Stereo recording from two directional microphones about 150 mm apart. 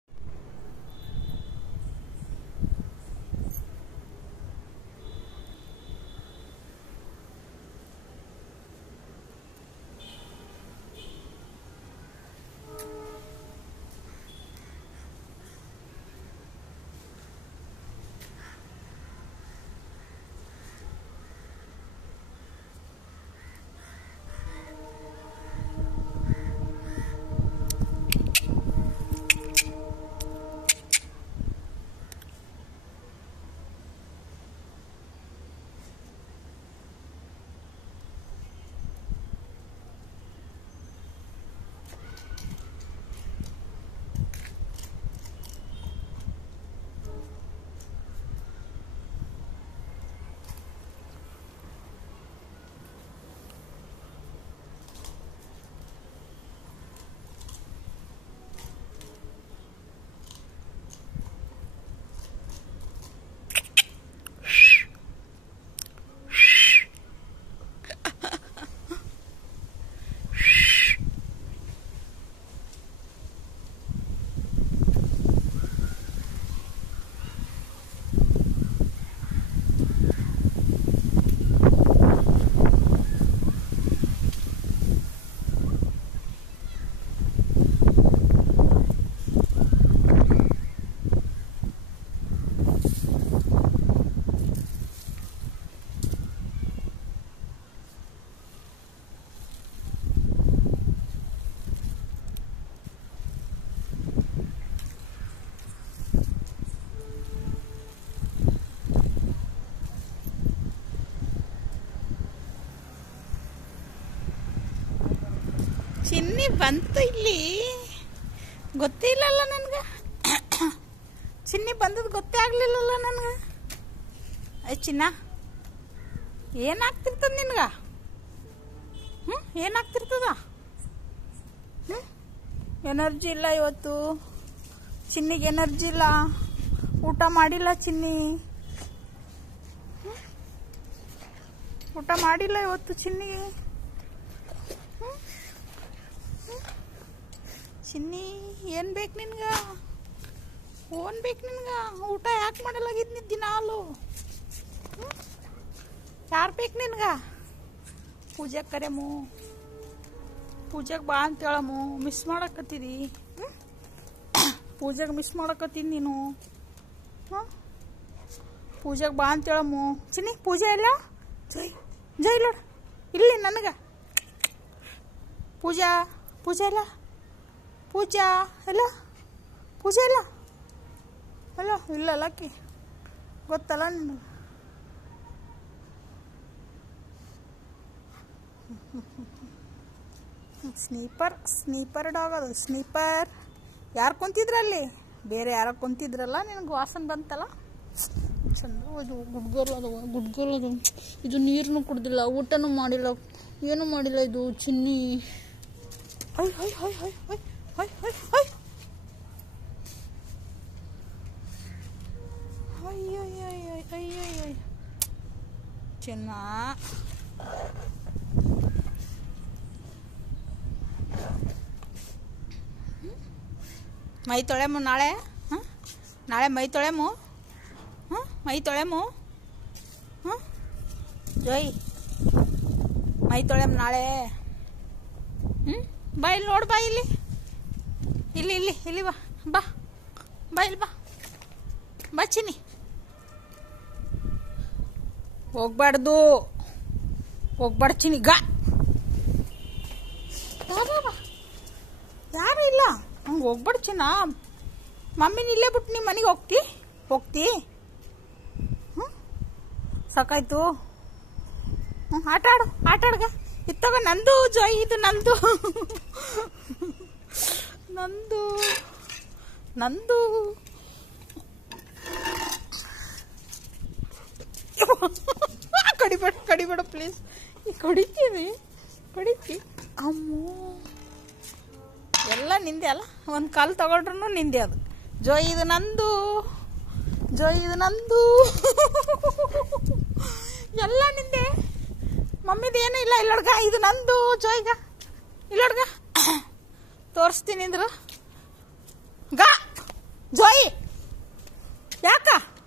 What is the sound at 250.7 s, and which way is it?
Speech, 30° left (ahead or behind).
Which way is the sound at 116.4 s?
Centre (ahead or behind).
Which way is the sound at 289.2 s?
5° left (ahead or behind).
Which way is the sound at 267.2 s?
5° left (ahead or behind).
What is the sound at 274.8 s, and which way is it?
Speech, 15° left (ahead or behind).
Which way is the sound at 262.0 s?
15° left (ahead or behind).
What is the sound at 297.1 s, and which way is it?
A woman's voice, 10° left (ahead or behind).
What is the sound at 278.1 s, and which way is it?
A woman's voice, 15° left (ahead or behind).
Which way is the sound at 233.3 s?
10° left (ahead or behind).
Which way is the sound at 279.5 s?
20° left (ahead or behind).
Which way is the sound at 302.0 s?
15° left (ahead or behind).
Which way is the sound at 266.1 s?
5° left (ahead or behind).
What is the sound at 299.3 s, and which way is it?
Dog, 10° left (ahead or behind).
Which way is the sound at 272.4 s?
20° right (ahead or behind).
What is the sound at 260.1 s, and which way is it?
A woman's voice, 15° left (ahead or behind).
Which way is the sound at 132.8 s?
10° left (ahead or behind).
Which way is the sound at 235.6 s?
10° left (ahead or behind).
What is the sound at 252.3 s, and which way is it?
Speech, 15° left (ahead or behind).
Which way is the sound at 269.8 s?
10° left (ahead or behind).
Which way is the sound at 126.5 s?
10° left (ahead or behind).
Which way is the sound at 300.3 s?
15° left (ahead or behind).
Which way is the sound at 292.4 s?
10° left (ahead or behind).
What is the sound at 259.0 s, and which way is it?
Dog, 20° left (ahead or behind).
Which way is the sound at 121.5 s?
10° left (ahead or behind).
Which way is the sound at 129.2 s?
10° left (ahead or behind).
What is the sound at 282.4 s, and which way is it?
A woman's voice, 5° right (ahead or behind).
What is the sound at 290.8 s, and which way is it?
Speech, 10° right (ahead or behind).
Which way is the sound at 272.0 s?
5° right (ahead or behind).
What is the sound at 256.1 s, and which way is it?
A woman's voice, 10° left (ahead or behind).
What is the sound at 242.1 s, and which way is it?
Speech, 5° right (ahead or behind).